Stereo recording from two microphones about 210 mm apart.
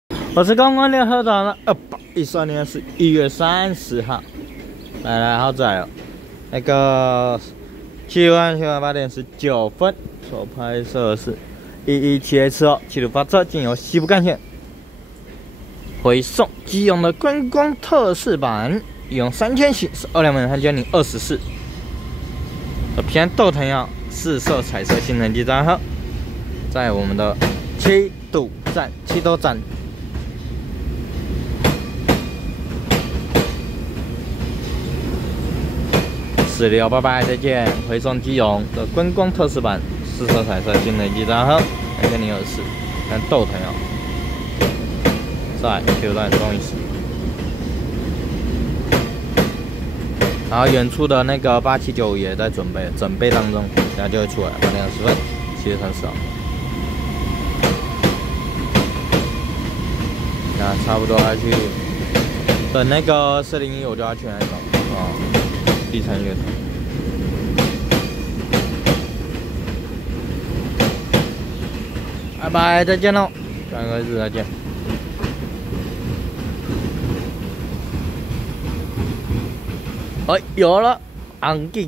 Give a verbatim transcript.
我是刚刚联合党的二百一十二年是一月三十号，来来好载哦。那个七晚七晚八点十九分所拍摄的是一一七 H 哦，七路发车经由西部干线回送基隆的观光特仕版，一用三千起是二两门三千零二十四。这偏豆藤药四色彩色新能机站号，在我们的七堵站七斗站。 四六拜拜，再见！回送基隆的观光特仕版四色彩色新能机站号两千零二十四，看豆藤哦，在九段终于死。然后远处的那个八七九五也在准备准备当中，等下就会出来，八点二十分，七月三十号。那差不多要去等那个四零一，我就要去那个哦。 地产乐团，拜拜，再见喽，下个日再见。哎，有了，安吉。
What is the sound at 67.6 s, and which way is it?
Train, 30° left (ahead or behind).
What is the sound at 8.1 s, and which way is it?
Speech, centre (ahead or behind).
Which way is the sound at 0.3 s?
15° left (ahead or behind).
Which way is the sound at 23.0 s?
Centre (ahead or behind).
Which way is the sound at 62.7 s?
25° right (ahead or behind).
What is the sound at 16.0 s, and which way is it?
Speech, 5° left (ahead or behind).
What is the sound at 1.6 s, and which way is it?
Speech, 10° right (ahead or behind).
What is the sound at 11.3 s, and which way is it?
Speech, 10° left (ahead or behind).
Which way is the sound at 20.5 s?
5° left (ahead or behind).